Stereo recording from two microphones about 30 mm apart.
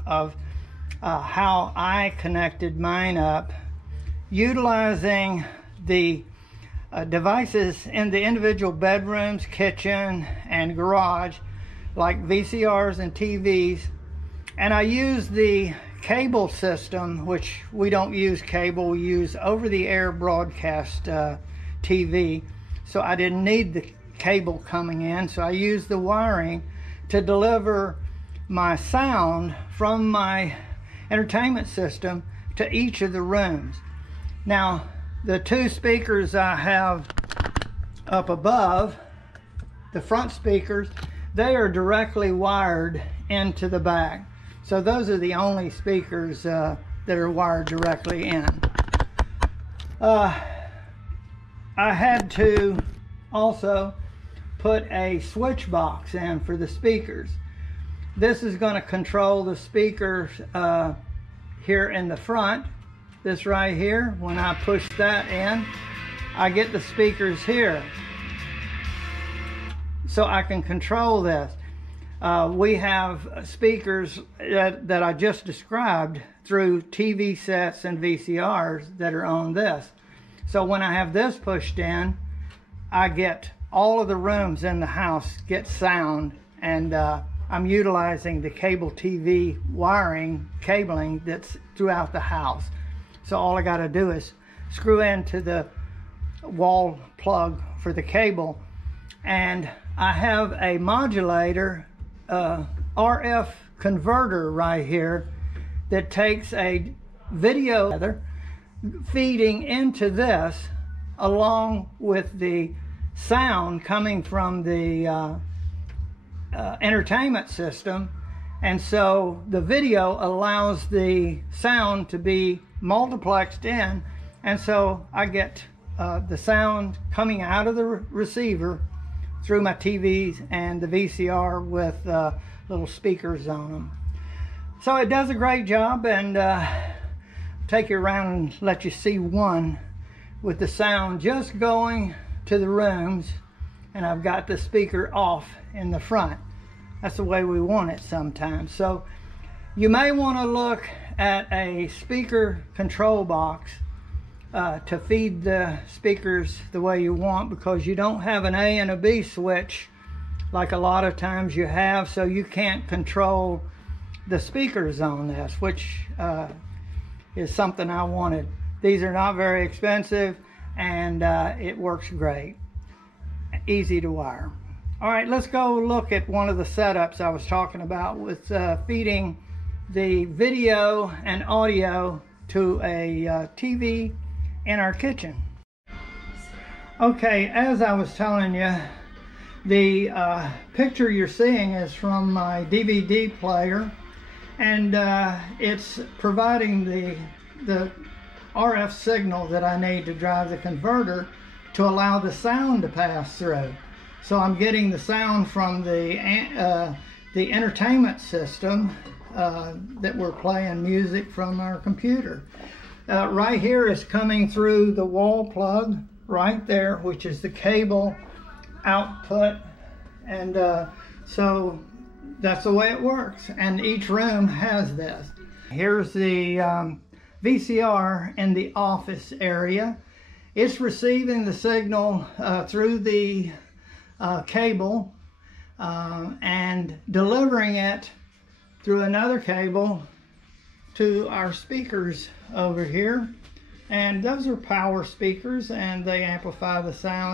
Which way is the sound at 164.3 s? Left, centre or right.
Right.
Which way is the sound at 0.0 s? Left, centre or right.
Right.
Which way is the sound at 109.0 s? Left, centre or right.
Right.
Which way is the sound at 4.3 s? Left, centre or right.
Right.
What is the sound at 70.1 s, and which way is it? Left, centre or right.
A man's voice, right.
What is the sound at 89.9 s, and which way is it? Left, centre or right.
Speech, right.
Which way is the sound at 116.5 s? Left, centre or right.
Right.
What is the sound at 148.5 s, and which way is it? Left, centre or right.
A man's voice, right.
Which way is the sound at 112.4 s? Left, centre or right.
Right.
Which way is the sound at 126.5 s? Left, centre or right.
Right.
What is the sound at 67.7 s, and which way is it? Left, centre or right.
Music, centre.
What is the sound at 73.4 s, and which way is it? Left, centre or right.
A man's voice, right.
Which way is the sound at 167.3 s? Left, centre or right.
Right.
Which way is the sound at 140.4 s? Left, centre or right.
Right.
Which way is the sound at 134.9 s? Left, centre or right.
Right.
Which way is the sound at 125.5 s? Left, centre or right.
Right.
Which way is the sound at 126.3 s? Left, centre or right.
Right.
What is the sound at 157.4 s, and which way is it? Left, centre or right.
Speech, right.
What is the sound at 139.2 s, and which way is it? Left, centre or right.
Speech, right.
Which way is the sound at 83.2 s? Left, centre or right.
Right.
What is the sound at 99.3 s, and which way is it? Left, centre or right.
A woman's voice, right.